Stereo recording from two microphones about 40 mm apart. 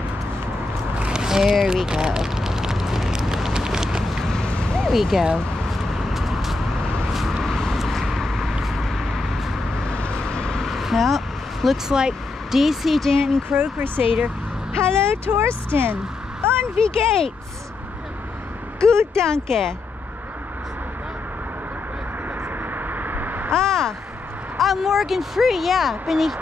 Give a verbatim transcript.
There we go. There we go. Well, looks like D C Danton Crow Crusader. Hallo Torsten. Und wie geht's? Gut, danke. Ah, am Morgen früh, ja, bin ich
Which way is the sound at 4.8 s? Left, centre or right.
Centre.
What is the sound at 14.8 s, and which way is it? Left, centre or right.
Speech, right.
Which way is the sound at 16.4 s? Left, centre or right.
Right.